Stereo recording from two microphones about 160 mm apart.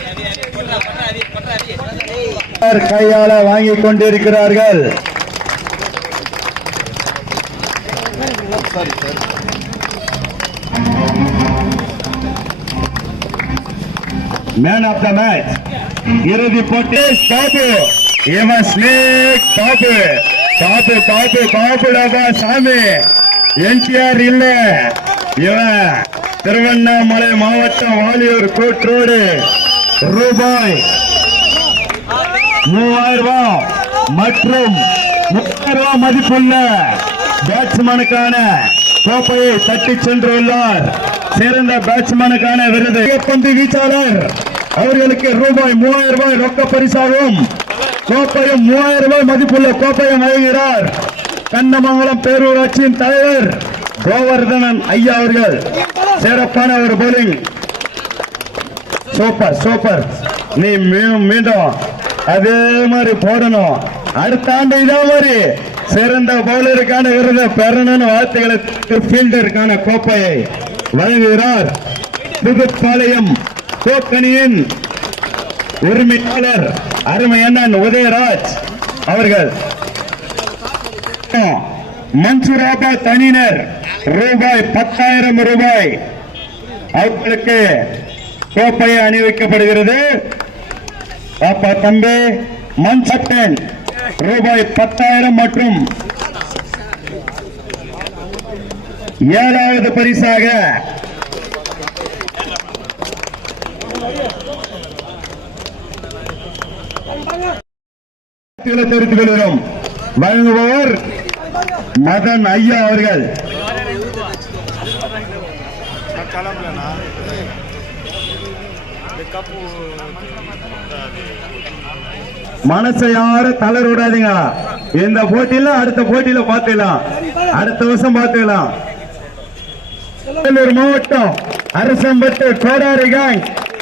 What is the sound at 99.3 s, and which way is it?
A man's voice, 60° right (ahead or behind).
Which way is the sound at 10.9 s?
60° right (ahead or behind).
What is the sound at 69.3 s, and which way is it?
A man's voice, 75° right (ahead or behind).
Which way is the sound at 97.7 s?
65° right (ahead or behind).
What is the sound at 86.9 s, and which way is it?
A man's voice, 70° right (ahead or behind).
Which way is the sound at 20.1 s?
70° right (ahead or behind).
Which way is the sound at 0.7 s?
65° right (ahead or behind).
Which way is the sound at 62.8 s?
35° right (ahead or behind).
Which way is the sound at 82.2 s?
80° right.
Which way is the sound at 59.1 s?
30° right (ahead or behind).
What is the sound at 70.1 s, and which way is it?
A man's voice, 45° right (ahead or behind).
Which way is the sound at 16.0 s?
65° right (ahead or behind).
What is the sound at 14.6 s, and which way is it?
A man's voice, 75° right (ahead or behind).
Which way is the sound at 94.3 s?
70° right (ahead or behind).